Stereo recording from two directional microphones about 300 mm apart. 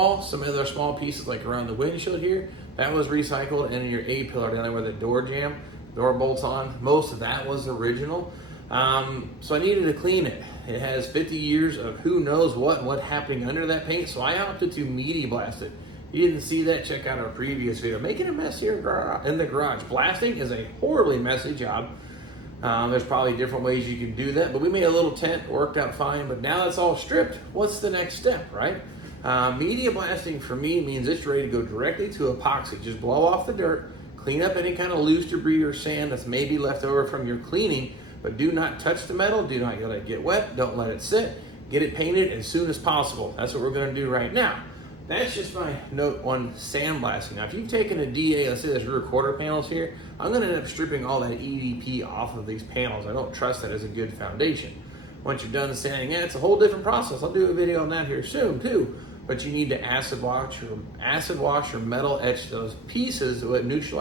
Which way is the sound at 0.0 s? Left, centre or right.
Centre.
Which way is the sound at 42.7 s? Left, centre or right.
Centre.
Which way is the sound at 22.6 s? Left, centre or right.
Centre.